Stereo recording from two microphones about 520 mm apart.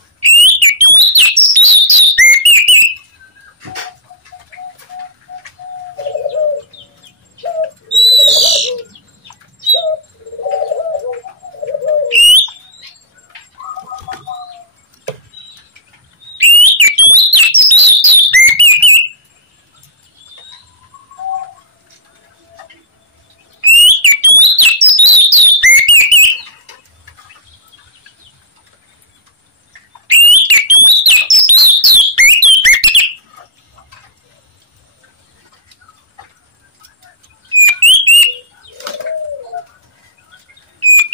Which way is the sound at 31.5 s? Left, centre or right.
Right.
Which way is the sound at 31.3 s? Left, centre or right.
Right.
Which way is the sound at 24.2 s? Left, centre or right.
Right.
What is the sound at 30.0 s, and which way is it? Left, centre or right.
Bird, right.